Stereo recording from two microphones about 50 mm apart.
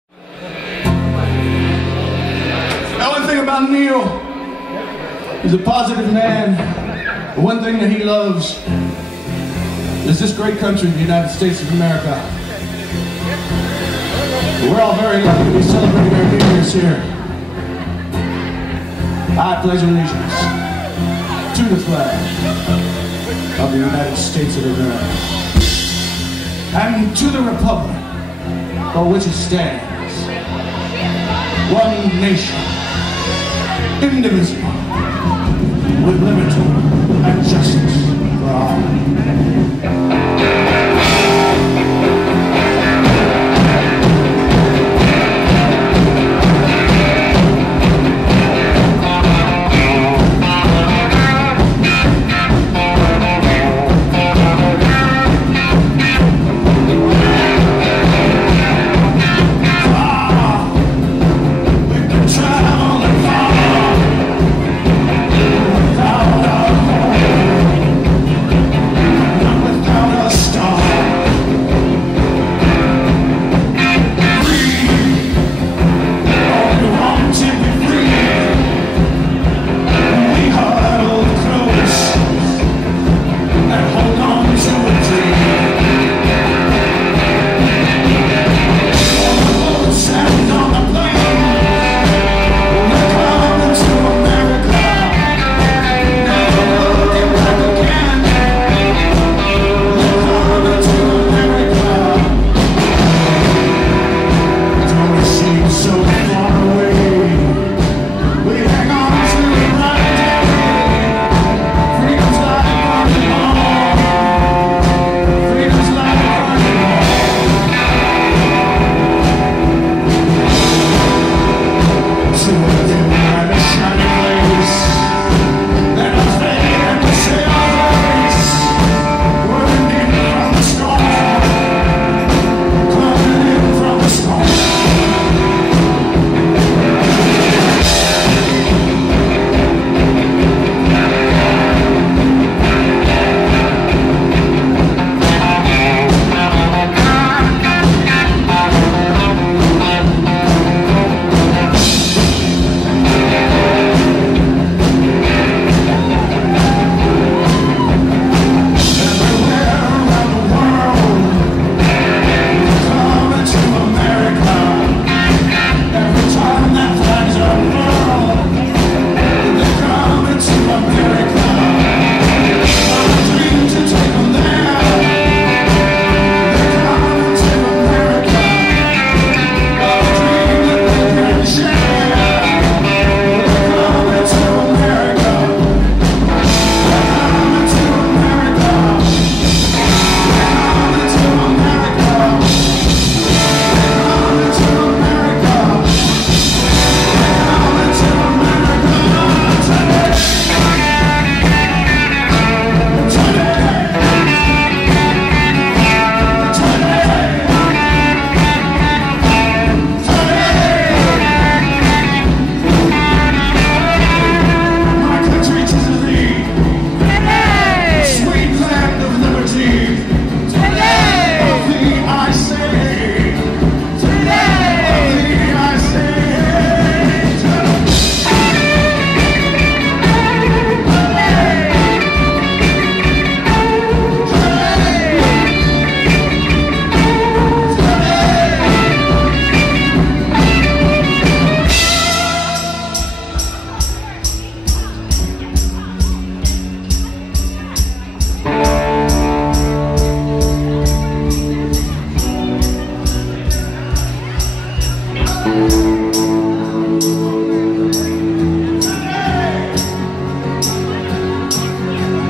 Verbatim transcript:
The only thing about Neil, he's a positive man. The one thing that he loves is this great country, the United States of America. We're all very lucky to be celebrating our New Year's here. I pledge allegiance to the flag of the United States of America and to the republic for which it stands, one nation, indivisible, with liberty and justice for all.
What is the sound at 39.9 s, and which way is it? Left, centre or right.
Music, centre.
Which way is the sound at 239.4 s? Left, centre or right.
Centre.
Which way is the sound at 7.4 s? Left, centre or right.
Centre.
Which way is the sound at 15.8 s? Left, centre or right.
Centre.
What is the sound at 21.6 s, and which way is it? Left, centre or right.
Speech, centre.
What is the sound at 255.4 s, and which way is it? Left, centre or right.
Music, centre.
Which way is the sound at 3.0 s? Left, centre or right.
Right.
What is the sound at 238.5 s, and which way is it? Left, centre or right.
Music, centre.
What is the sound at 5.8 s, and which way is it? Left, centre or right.
Speech, centre.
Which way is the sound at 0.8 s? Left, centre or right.
Centre.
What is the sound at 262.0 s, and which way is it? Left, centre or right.
Music, centre.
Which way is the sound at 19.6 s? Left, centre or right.
Centre.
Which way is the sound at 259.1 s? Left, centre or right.
Centre.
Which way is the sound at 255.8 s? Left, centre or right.
Centre.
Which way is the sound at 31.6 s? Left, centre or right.
Centre.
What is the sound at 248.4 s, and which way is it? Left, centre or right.
Music, centre.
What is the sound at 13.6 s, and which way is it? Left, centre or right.
Music, centre.